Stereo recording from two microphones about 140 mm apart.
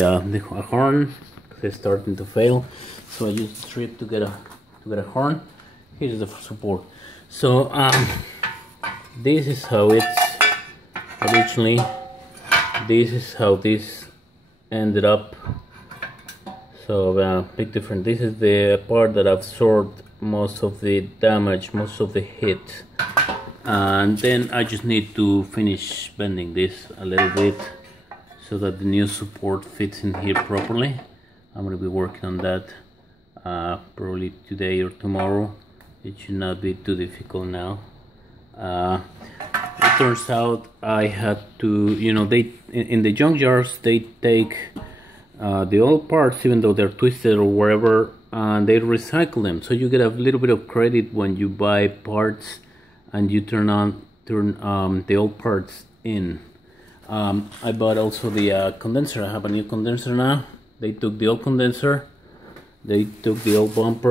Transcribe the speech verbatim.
Uh, the horn is starting to fail, so I use the strip to get a to get a horn. Here's the support. So um, this is how it's originally. This is how this ended up. So uh, big difference. This is the part that absorbed most of the damage, most of the hit, and then I just need to finish bending this a little bit so that the new support fits in here properly. I'm going to be working on that uh, probably today or tomorrow. It should not be too difficult now. Uh, it turns out I had to, you know, they in, in the junkyards they take uh, the old parts, even though they're twisted or wherever, and they recycle them. So you get a little bit of credit when you buy parts and you turn on turn um, the old parts in. Um, I bought also the uh, condenser. I have a new condenser now. They took the old condenser, they took the old bumper.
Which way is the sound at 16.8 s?
20° left (ahead or behind).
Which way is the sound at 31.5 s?
5° right (ahead or behind).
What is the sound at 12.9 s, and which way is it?
Speech, 20° left (ahead or behind).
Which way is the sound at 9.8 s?
15° right (ahead or behind).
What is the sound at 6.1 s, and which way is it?
Speech, 40° left (ahead or behind).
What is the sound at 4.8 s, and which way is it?
Speech, 20° left (ahead or behind).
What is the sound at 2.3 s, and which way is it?
Speech, 40° left (ahead or behind).